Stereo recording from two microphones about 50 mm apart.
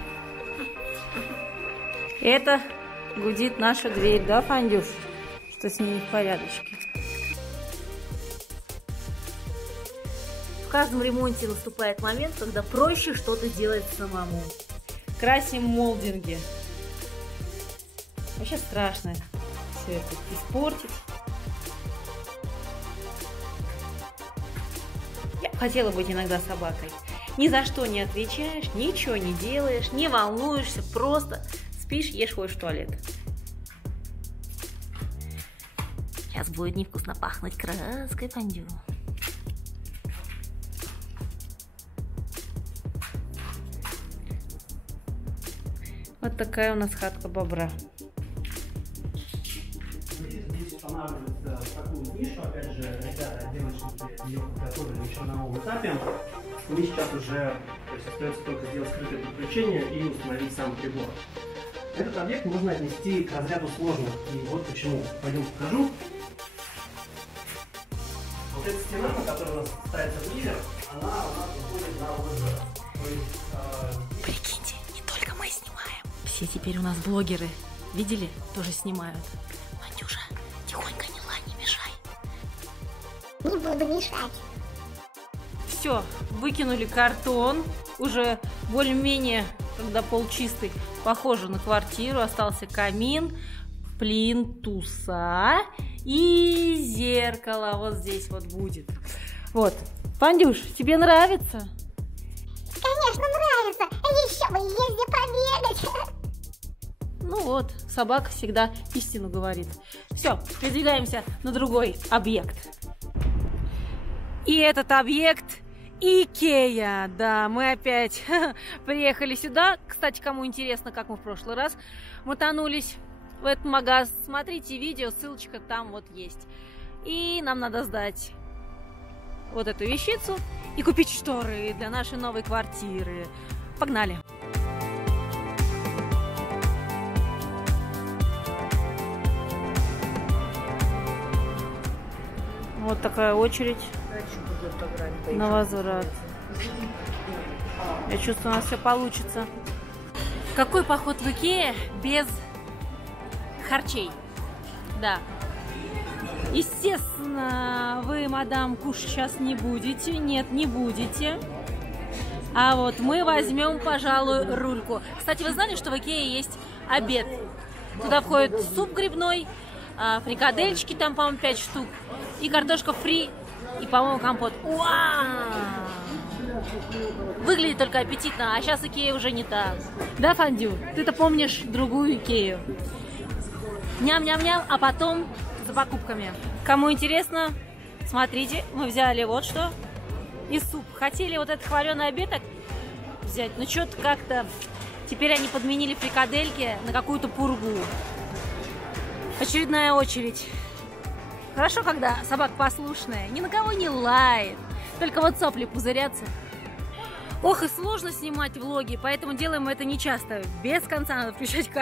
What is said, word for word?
Это гудит наша дверь, да, Фандюш? Что с ней не в порядочке. В каждом ремонте наступает момент, когда проще что-то делать самому. Красим молдинги. Вообще страшно все это испортить. Я хотела быть иногда собакой. Ни за что не отвечаешь, ничего не делаешь, не волнуешься, просто спишь, ешь, ходишь в туалет. Сейчас будет невкусно пахнуть краской фондю. Вот такая у нас хатка бобра. Здесь устанавливается в такую нишу, опять же, ребята, девочки ее подготовили еще на новом этапе. Мы сейчас уже, то есть остается только сделать скрытое подключение и установить сам прибор. Этот объект можно отнести к разряду сложных. И вот почему. Пойдем покажу. Вот эта стена, на которой у нас ставится близер, она у нас выходит на ОВЖ. То есть, э... Прикиньте, не только мы снимаем. Все теперь у нас блогеры. Видели? Тоже снимают. Мандюша, тихонько не лай, не мешай. Не буду мешать. Все, выкинули картон. Уже более-менее, когда пол чистый, похоже на квартиру. Остался камин, плинтуса и зеркало вот здесь вот будет. Вот. Фандюш, тебе нравится? Конечно, нравится. Еще бы езди побегать. Ну вот, собака всегда истину говорит. Все, передвигаемся на другой объект. И этот объект Икея. Да, мы опять приехали сюда. Кстати, кому интересно, как мы в прошлый раз мотанулись в этот магаз, смотрите видео, ссылочка там вот есть. И нам надо сдать вот эту вещицу и купить шторы для нашей новой квартиры. Погнали! Вот такая очередь на возврат. Я чувствую, у нас все получится. Какой поход в Икее без харчей? Да. Естественно, вы, мадам, кушать сейчас не будете. Нет, не будете. А вот мы возьмем, пожалуй, рульку. Кстати, вы знали, что в Икее есть обед? Туда входит суп грибной, фрикадельчики, там, по-моему, пять штук, и картошка фри, и, по-моему, компот. Уау! Выглядит только аппетитно, а сейчас Икея уже не та. Да, Фандю? Ты-то помнишь другую Икею. Ням-ням-ням, а потом за покупками. Кому интересно, смотрите, мы взяли вот что. И суп. Хотели вот этот хваленый обедок взять, но что-то как-то... Теперь они подменили фрикадельки на какую-то пургу. Очередная очередь. Хорошо, когда собака послушная, ни на кого не лает. Только вот сопли пузырятся. Ох, и сложно снимать влоги, поэтому делаем это нечасто. Без конца надо включать камеру.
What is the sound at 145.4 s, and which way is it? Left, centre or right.
A woman's voice, left.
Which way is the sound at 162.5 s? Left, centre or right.
Centre.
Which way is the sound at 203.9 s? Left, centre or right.
Centre.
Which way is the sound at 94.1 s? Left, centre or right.
Centre.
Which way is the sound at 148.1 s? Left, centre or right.
Left.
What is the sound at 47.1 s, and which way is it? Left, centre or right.
Speech, centre.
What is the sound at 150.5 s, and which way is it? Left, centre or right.
Speech, centre.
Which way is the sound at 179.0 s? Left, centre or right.
Left.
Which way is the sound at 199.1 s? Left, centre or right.
Centre.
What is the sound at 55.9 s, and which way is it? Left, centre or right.
Music, centre.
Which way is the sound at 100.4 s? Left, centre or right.
Left.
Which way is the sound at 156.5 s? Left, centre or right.
Centre.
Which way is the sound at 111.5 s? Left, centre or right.
Centre.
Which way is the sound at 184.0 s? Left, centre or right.
Left.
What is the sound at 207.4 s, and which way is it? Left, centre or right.
Speech, centre.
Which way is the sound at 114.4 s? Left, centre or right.
Centre.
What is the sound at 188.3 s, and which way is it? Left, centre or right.
A woman's voice, centre.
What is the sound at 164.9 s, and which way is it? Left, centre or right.
Speech, centre.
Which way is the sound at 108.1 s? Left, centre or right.
Centre.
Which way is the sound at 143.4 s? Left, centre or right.
Centre.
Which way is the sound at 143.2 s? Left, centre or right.
Left.